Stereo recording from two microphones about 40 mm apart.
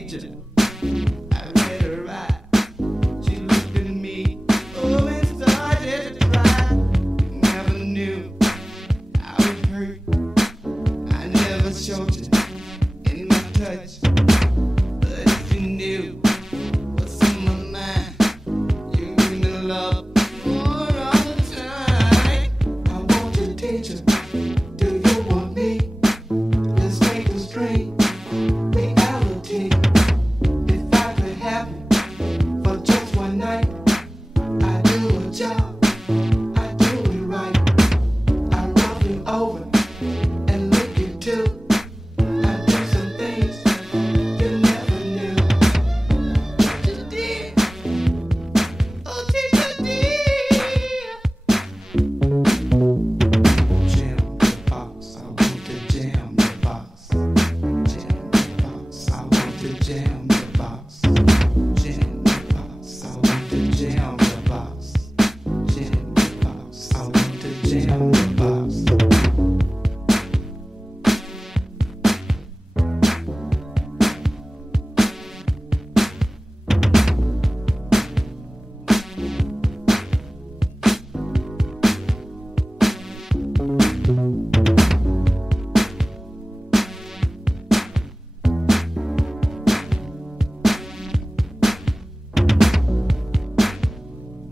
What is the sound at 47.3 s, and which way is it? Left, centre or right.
Music, centre.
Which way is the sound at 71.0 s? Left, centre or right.
Centre.